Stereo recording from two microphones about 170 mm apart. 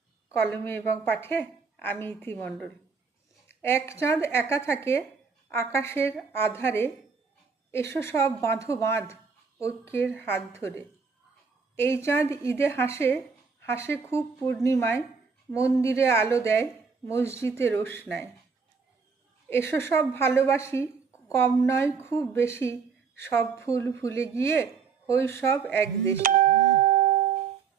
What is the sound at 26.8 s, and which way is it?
Music, 40° right (ahead or behind).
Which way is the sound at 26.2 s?
55° right (ahead or behind).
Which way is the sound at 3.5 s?
15° left (ahead or behind).